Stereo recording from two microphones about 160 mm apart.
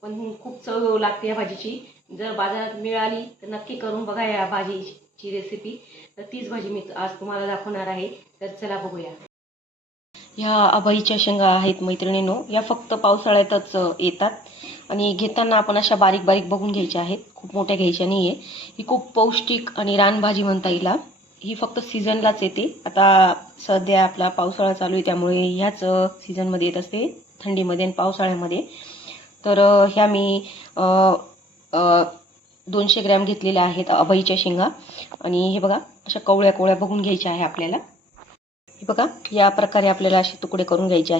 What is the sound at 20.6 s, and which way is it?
Speech, 40° left (ahead or behind).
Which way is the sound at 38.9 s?
35° left (ahead or behind).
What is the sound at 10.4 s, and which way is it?
Speech, 40° left (ahead or behind).